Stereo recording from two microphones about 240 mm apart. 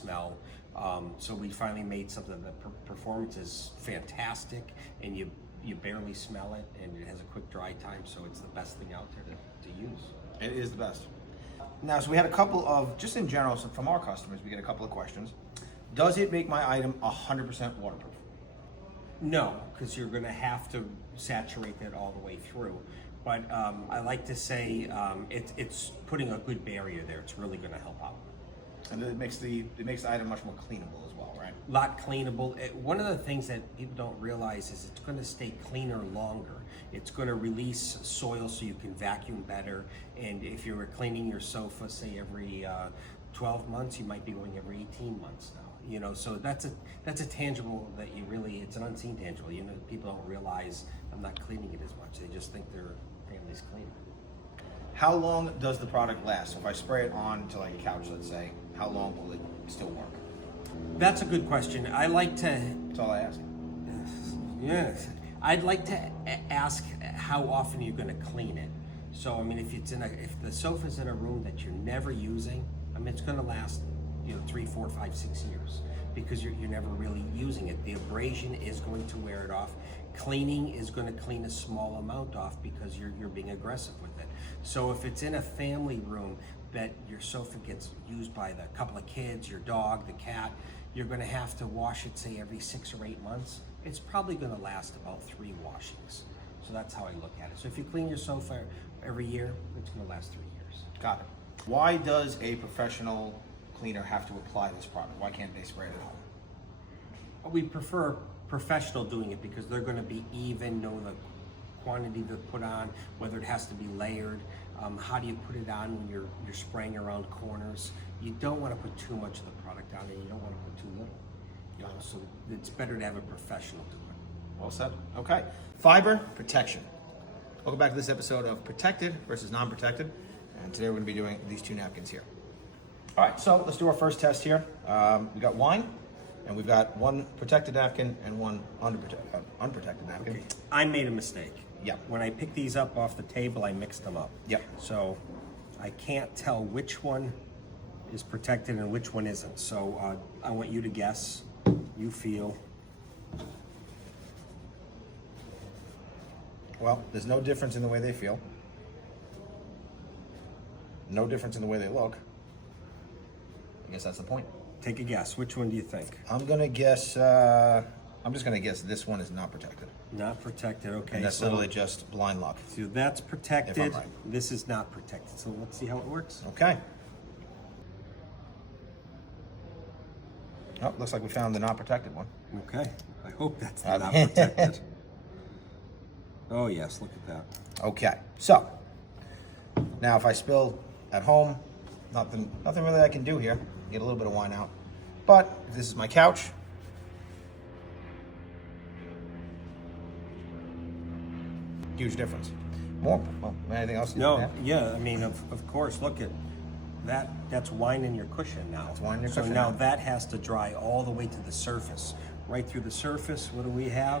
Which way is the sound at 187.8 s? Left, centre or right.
Centre.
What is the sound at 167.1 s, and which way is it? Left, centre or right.
Mantra, right.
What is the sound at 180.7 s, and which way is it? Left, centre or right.
A man's voice, centre.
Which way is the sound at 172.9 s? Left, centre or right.
Centre.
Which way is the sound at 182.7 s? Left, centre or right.
Centre.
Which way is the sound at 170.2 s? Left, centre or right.
Centre.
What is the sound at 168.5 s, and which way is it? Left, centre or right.
Speech, centre.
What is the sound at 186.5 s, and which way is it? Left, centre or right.
Speech, centre.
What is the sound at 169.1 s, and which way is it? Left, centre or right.
Mantra, right.